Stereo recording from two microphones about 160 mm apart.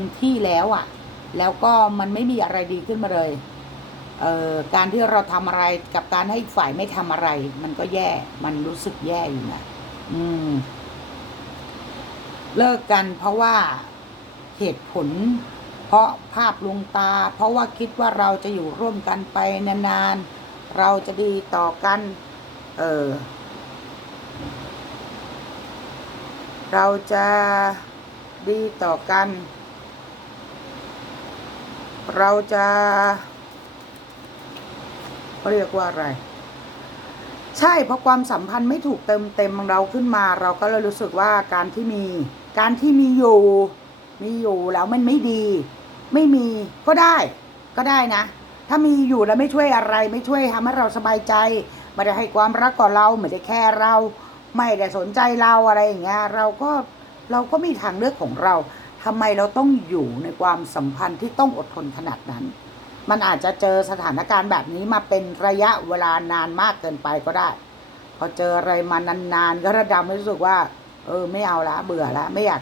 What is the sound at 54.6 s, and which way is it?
A woman's voice, 20° left (ahead or behind).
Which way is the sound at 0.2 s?
30° left (ahead or behind).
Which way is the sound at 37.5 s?
20° left (ahead or behind).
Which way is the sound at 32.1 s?
20° left (ahead or behind).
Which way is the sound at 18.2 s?
35° left (ahead or behind).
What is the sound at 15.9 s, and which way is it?
A woman's voice, 30° left (ahead or behind).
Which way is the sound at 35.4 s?
20° left (ahead or behind).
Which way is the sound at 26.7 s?
20° left (ahead or behind).